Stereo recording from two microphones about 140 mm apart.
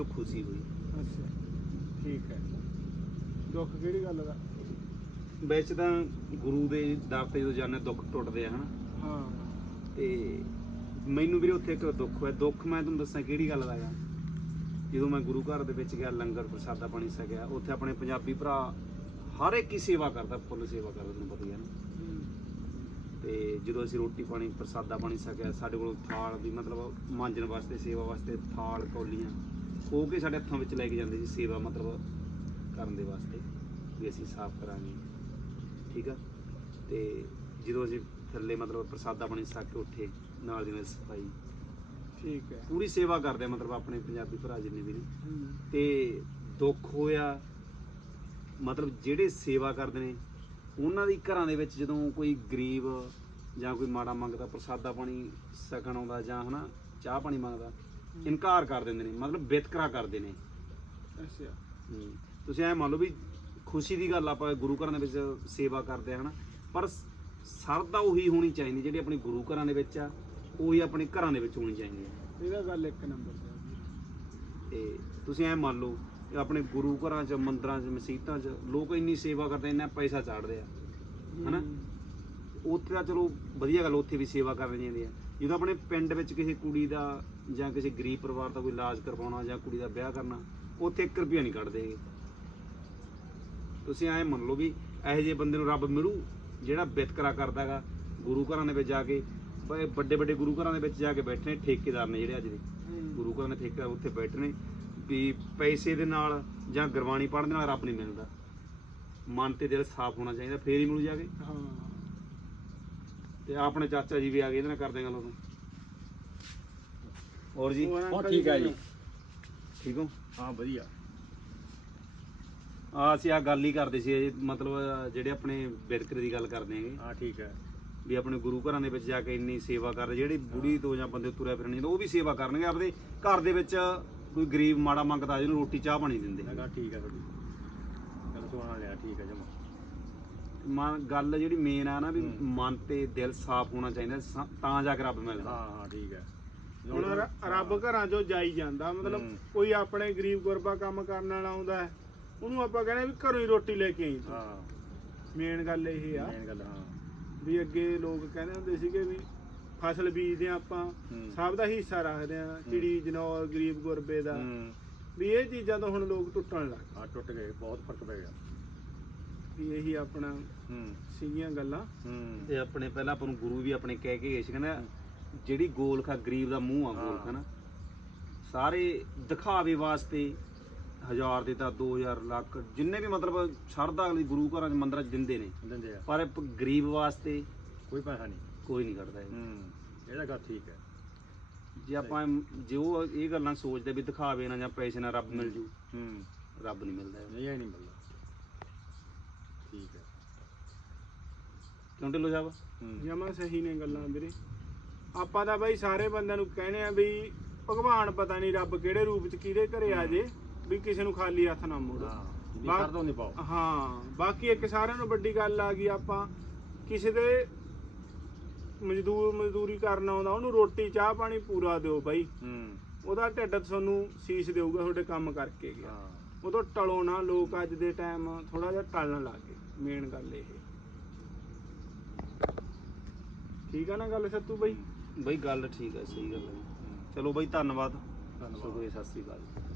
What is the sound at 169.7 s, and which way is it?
Speech, 10° right (ahead or behind).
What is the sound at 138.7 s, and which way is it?
Speech, 20° right (ahead or behind).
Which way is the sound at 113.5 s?
5° right (ahead or behind).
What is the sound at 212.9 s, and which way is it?
A man's voice, 20° right (ahead or behind).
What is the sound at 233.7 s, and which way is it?
Speech, 5° right (ahead or behind).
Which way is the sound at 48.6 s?
5° right (ahead or behind).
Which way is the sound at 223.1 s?
5° right (ahead or behind).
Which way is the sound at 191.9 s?
5° right (ahead or behind).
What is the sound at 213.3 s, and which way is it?
Speech, 5° right (ahead or behind).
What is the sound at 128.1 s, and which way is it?
A man's voice, 5° right (ahead or behind).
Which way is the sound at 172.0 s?
20° right (ahead or behind).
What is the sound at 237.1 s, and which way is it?
Speech, 5° right (ahead or behind).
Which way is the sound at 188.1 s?
20° right (ahead or behind).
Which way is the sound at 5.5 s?
5° right (ahead or behind).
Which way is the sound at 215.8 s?
5° right (ahead or behind).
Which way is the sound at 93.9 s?
5° right (ahead or behind).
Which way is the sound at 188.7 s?
Centre (ahead or behind).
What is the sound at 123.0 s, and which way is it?
A man's voice, 5° right (ahead or behind).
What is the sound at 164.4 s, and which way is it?
Speech, 20° right (ahead or behind).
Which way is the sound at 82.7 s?
5° right (ahead or behind).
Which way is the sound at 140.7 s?
5° right (ahead or behind).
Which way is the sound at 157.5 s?
5° right (ahead or behind).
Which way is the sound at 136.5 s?
20° right (ahead or behind).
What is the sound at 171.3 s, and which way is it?
Speech, 10° right (ahead or behind).